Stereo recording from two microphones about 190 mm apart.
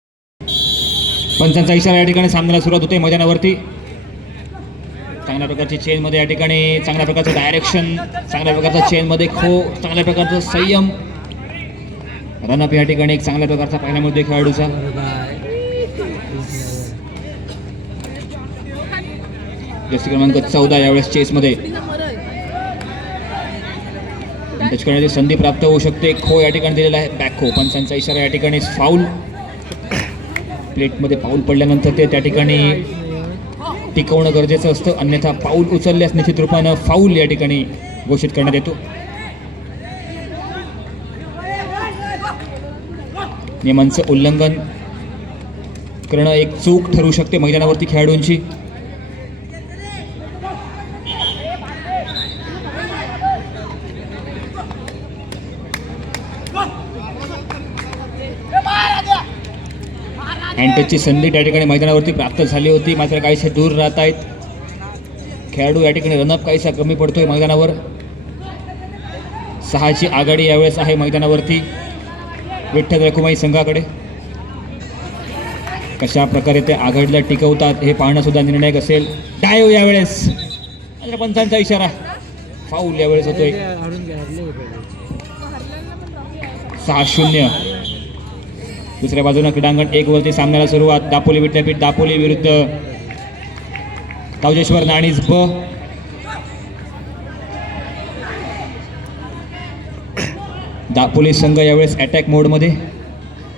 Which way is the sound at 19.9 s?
55° left (ahead or behind).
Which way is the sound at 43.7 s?
55° left (ahead or behind).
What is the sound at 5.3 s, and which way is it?
A man's voice, 55° left (ahead or behind).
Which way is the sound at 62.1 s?
50° left (ahead or behind).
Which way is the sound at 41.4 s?
15° right (ahead or behind).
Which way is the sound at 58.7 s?
Centre (ahead or behind).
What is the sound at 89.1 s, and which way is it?
A man's voice, 50° left (ahead or behind).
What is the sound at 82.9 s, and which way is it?
A man's voice, 55° left (ahead or behind).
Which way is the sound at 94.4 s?
60° left (ahead or behind).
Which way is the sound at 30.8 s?
55° left (ahead or behind).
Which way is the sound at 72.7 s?
50° left (ahead or behind).